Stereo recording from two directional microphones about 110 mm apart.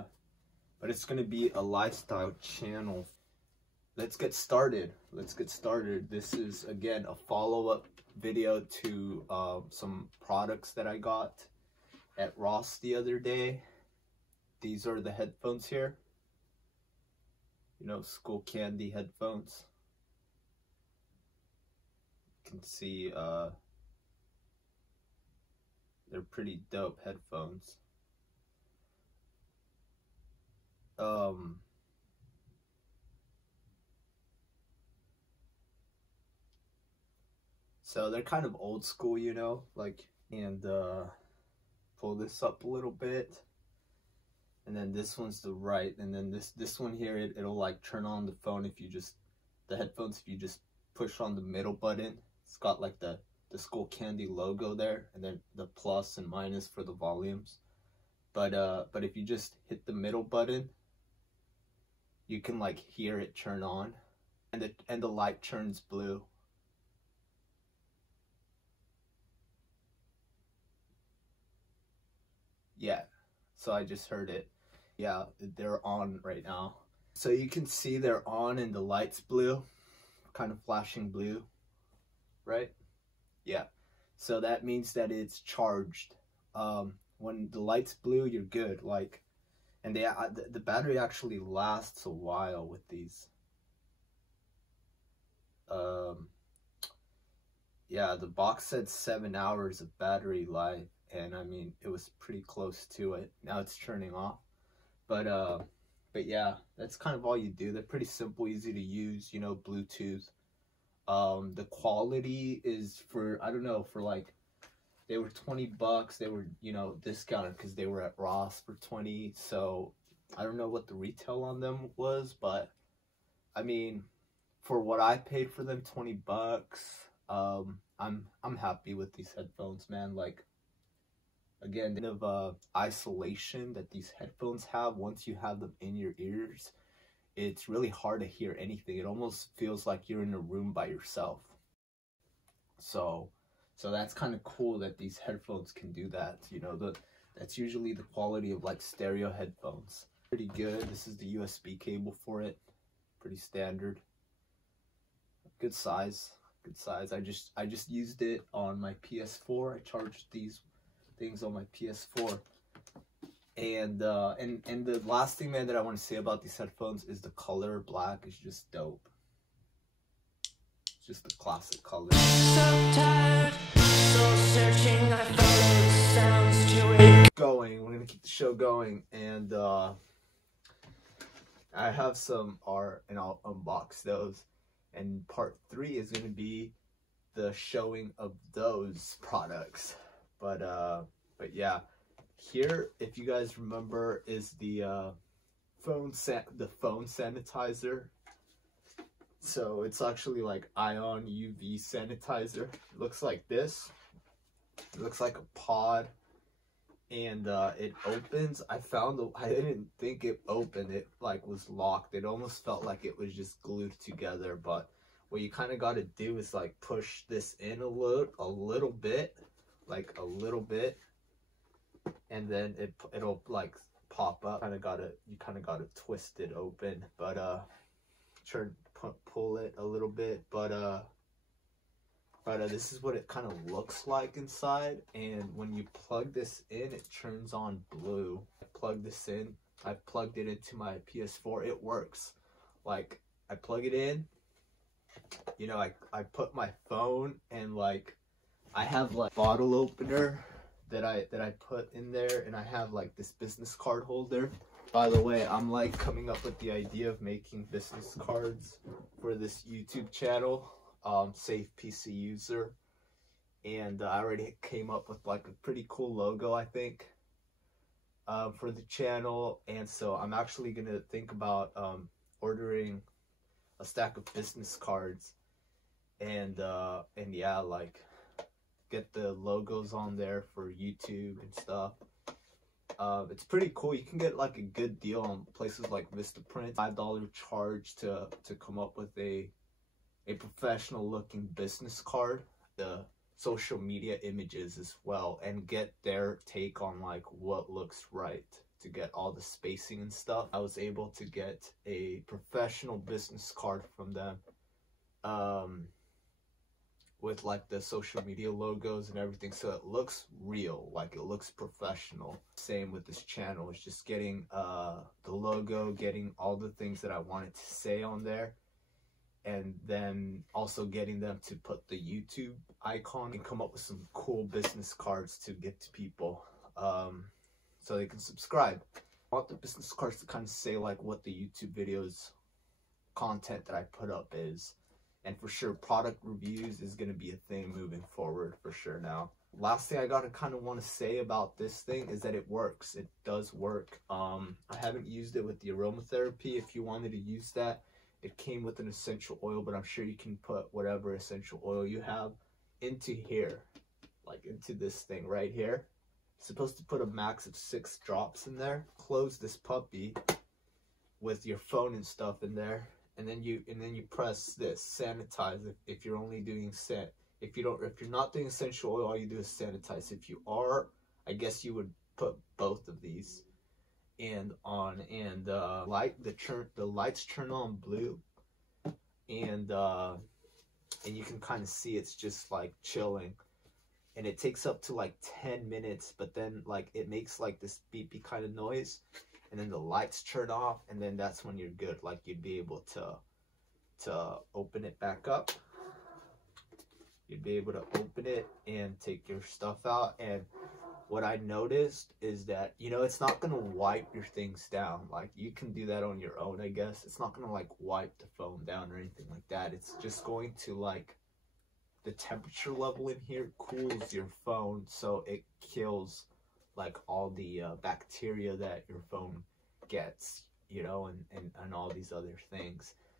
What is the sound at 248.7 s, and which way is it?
Speech, 5° right (ahead or behind).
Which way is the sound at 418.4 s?
5° right (ahead or behind).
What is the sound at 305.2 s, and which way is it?
Speech, 10° right (ahead or behind).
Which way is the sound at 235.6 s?
15° right (ahead or behind).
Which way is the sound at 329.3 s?
10° right (ahead or behind).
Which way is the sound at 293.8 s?
15° right (ahead or behind).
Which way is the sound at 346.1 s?
5° right (ahead or behind).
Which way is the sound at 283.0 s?
10° right (ahead or behind).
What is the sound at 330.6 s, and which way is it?
Speech, 20° right (ahead or behind).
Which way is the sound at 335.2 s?
15° right (ahead or behind).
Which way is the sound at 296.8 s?
15° right (ahead or behind).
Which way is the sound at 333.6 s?
15° right (ahead or behind).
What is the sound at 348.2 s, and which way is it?
Speech, 15° right (ahead or behind).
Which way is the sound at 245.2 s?
10° right (ahead or behind).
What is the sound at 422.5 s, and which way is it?
Speech, 10° right (ahead or behind).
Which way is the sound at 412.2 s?
15° right (ahead or behind).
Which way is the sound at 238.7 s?
10° right (ahead or behind).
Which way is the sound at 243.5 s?
10° right (ahead or behind).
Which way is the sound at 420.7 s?
15° right (ahead or behind).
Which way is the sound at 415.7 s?
15° right (ahead or behind).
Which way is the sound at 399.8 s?
15° right (ahead or behind).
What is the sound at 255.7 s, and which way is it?
Speech, 15° right (ahead or behind).